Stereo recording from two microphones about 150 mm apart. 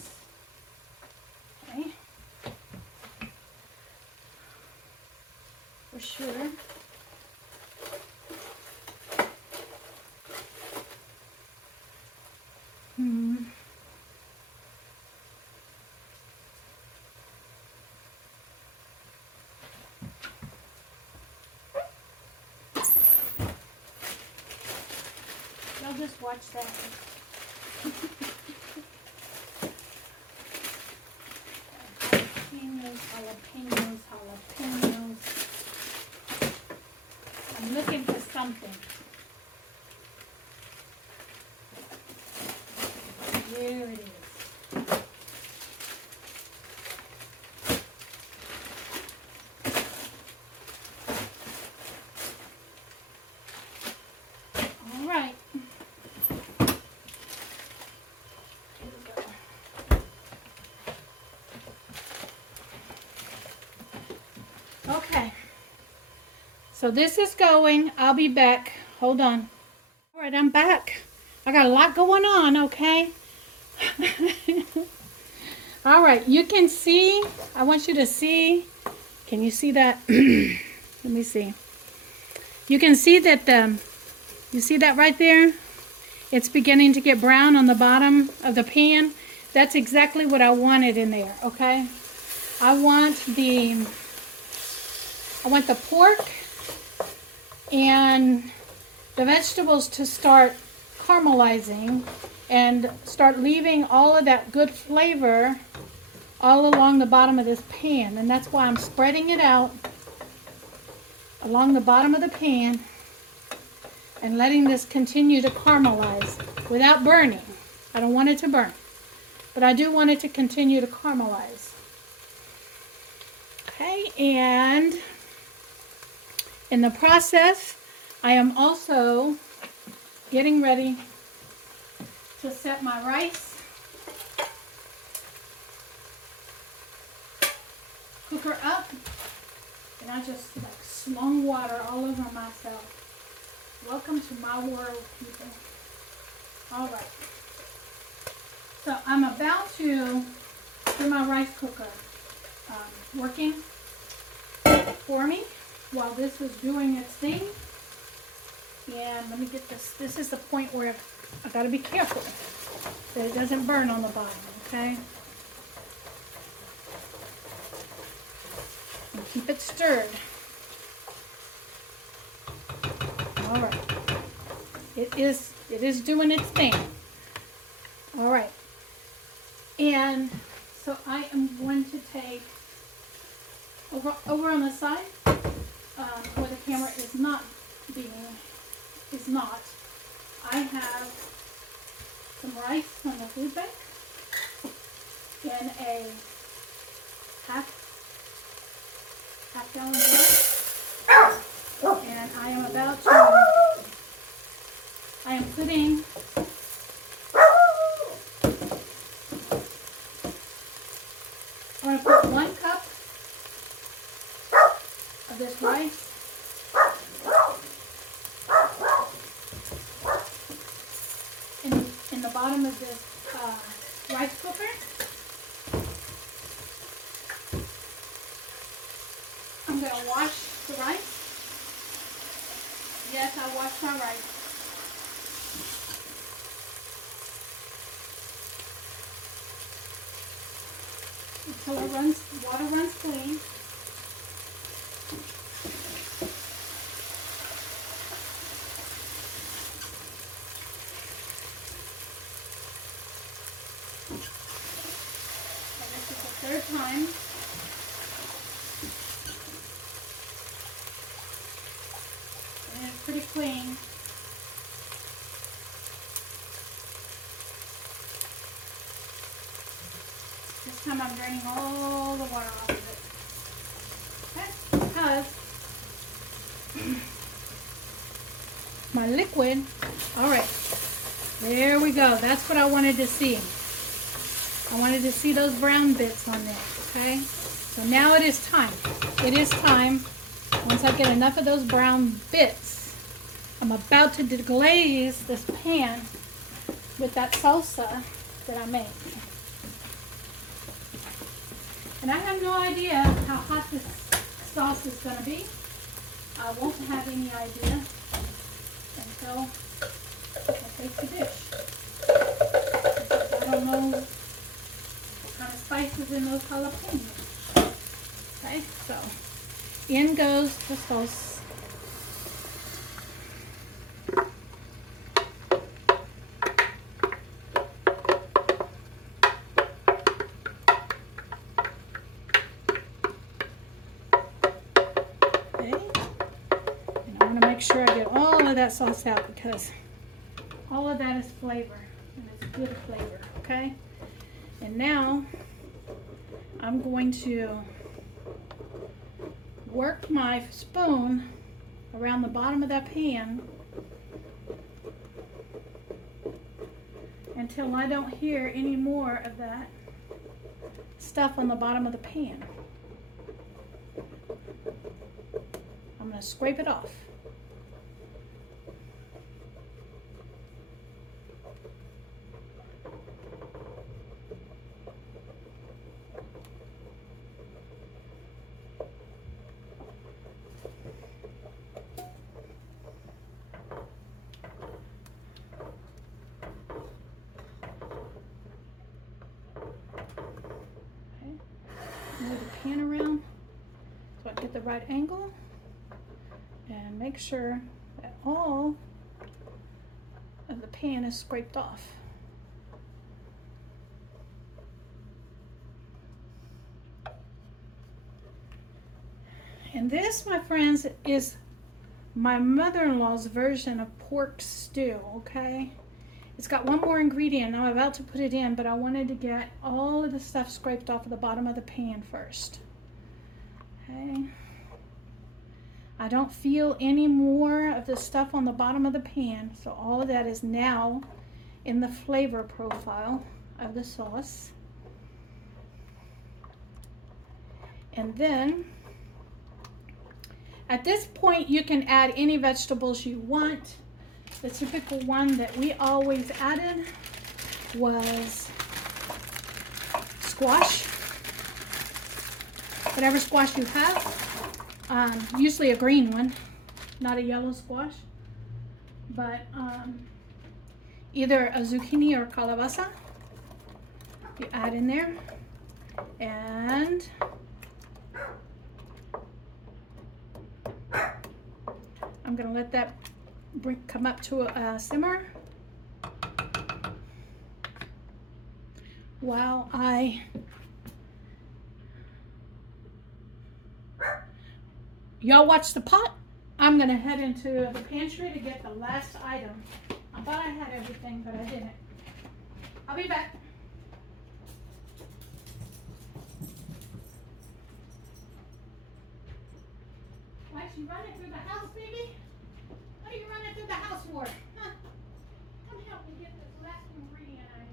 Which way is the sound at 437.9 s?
90° right.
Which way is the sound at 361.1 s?
75° right (ahead or behind).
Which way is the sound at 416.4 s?
90° right.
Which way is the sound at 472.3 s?
90° right.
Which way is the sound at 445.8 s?
65° right (ahead or behind).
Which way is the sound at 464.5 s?
90° right.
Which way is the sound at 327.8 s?
20° right (ahead or behind).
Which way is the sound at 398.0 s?
70° right (ahead or behind).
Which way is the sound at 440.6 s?
90° right.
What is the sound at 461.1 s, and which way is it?
A woman's voice, 85° right.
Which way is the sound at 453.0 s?
90° right.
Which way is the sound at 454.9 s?
90° right.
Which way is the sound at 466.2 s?
85° right.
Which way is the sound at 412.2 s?
90° right.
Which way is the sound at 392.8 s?
65° right (ahead or behind).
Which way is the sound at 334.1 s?
20° right (ahead or behind).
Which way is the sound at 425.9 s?
90° right.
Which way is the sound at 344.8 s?
70° right (ahead or behind).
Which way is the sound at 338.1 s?
90° right.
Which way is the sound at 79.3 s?
70° right (ahead or behind).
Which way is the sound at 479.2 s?
70° right (ahead or behind).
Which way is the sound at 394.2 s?
70° right (ahead or behind).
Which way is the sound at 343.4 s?
70° right (ahead or behind).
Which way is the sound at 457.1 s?
75° right (ahead or behind).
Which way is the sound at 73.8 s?
60° right (ahead or behind).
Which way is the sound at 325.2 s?
20° right (ahead or behind).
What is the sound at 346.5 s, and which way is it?
A woman's voice, 75° right (ahead or behind).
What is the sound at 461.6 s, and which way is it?
Speech, 90° right.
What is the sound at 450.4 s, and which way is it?
A woman's voice, 80° right.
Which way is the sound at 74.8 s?
45° right (ahead or behind).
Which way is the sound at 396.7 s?
70° right (ahead or behind).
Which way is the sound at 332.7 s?
20° right (ahead or behind).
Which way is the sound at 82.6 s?
65° right (ahead or behind).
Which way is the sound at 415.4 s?
90° right.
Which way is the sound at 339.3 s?
90° right.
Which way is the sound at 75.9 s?
90° right.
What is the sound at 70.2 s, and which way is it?
Speech, 50° right (ahead or behind).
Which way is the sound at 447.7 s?
90° right.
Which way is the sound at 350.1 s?
70° right (ahead or behind).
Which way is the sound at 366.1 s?
75° right (ahead or behind).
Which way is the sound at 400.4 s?
85° right.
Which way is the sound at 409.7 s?
65° right (ahead or behind).